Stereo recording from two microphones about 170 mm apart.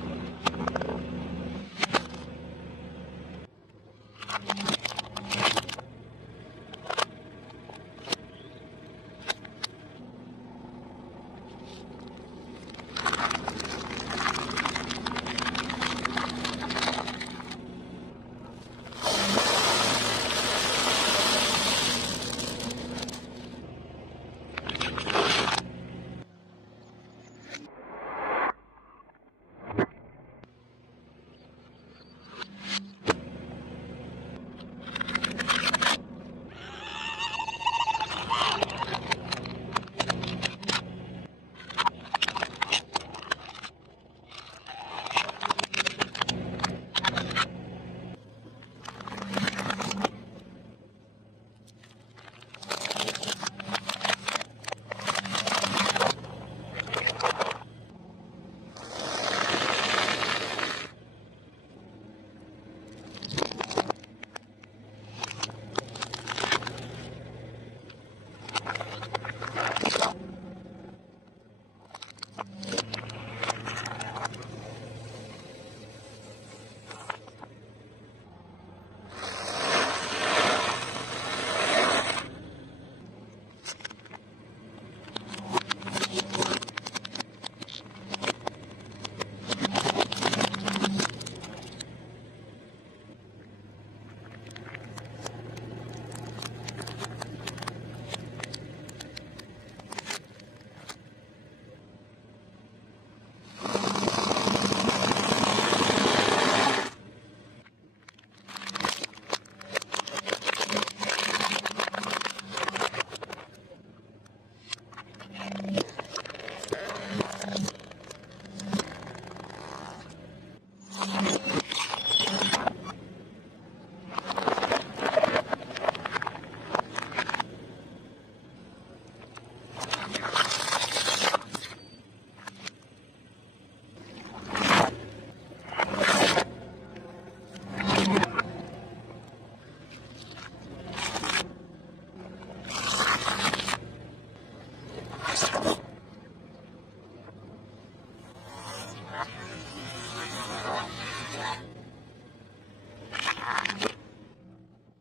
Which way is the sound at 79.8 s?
Centre (ahead or behind).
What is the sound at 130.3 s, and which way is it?
Biting, centre (ahead or behind).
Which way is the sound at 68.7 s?
Centre (ahead or behind).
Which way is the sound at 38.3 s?
Centre (ahead or behind).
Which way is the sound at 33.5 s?
40° right (ahead or behind).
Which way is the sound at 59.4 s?
5° right (ahead or behind).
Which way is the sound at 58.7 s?
25° right (ahead or behind).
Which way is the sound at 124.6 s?
10° right (ahead or behind).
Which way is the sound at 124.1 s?
25° right (ahead or behind).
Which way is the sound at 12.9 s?
25° right (ahead or behind).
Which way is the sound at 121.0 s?
35° right (ahead or behind).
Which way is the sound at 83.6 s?
20° right (ahead or behind).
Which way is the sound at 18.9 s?
20° right (ahead or behind).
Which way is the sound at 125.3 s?
5° left (ahead or behind).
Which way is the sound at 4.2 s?
15° right (ahead or behind).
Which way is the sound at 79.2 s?
20° right (ahead or behind).